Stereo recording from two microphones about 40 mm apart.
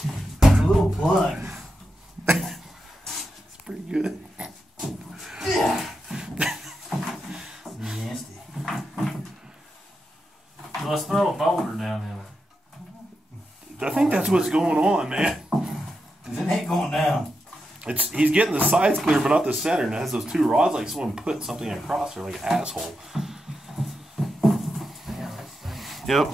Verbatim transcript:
A little blood. It's pretty good. Yeah. Nasty. So let's throw a boulder down there. I think that's what's going on, man. It ain't going down. It's he's getting the sides clear, but not the center. And it has those two rods like someone put something across there, like an asshole. Yep.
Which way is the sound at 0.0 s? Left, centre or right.
Centre.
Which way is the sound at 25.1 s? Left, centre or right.
Centre.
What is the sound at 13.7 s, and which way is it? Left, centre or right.
Speech, right.